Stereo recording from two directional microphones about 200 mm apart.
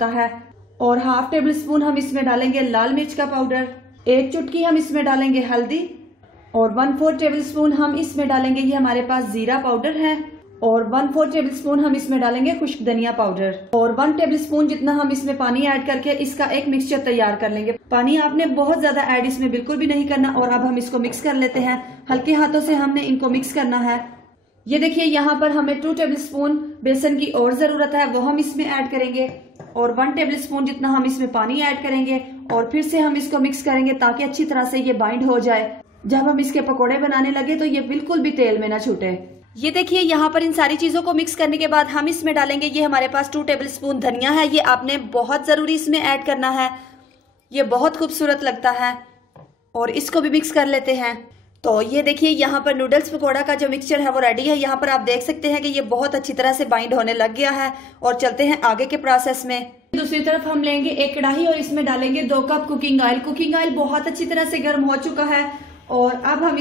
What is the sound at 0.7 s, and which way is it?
A woman's voice, 30° right (ahead or behind).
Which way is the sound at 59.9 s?
35° right (ahead or behind).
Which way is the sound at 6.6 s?
25° right (ahead or behind).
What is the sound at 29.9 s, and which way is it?
A woman's voice, 55° right (ahead or behind).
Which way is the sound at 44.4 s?
5° left (ahead or behind).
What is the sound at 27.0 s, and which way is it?
A woman's voice, 45° right (ahead or behind).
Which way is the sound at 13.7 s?
25° right (ahead or behind).